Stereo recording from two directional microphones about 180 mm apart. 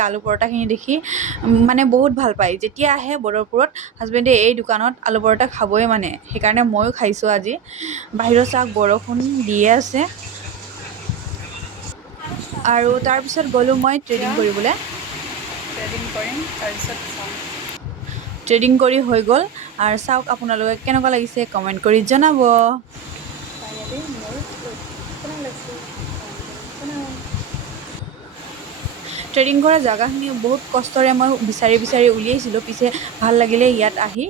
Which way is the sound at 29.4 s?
35° right (ahead or behind).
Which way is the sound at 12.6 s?
40° right (ahead or behind).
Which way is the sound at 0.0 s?
40° right (ahead or behind).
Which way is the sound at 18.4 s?
40° right (ahead or behind).